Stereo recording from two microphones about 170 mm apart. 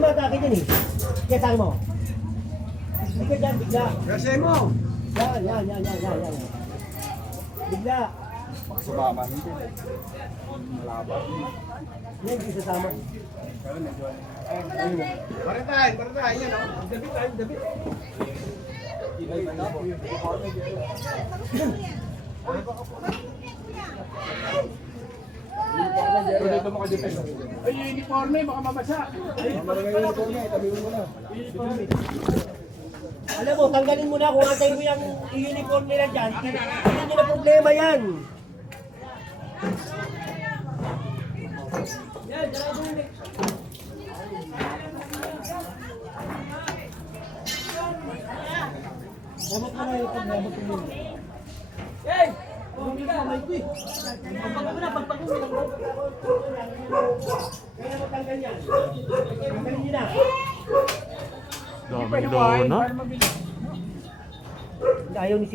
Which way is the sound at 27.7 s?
Centre (ahead or behind).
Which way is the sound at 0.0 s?
Centre (ahead or behind).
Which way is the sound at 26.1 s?
Centre (ahead or behind).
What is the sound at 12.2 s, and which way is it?
Speech, centre (ahead or behind).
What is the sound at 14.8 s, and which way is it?
Speech, centre (ahead or behind).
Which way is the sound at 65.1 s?
5° right (ahead or behind).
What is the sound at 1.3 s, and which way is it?
Speech, centre (ahead or behind).